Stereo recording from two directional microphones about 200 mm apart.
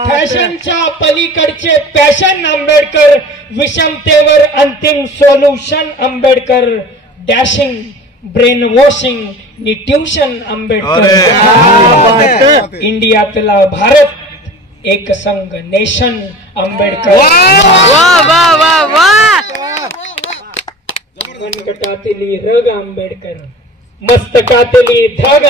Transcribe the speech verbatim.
फॅशनच्या पलीकडचे पॅशन आंबेडकर, विषमतेवर अंतिम solution Ambedkar, dashing brain washing नि ट्युशन आंबेडकर. इंडियातला भारत एक संघ नेशन आंबेडकर. मनगटातली रग आंबेडकर, मस्तकातली धाग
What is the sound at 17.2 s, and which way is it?
Speech, 50° left (ahead or behind).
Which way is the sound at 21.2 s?
70° left (ahead or behind).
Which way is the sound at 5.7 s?
60° left (ahead or behind).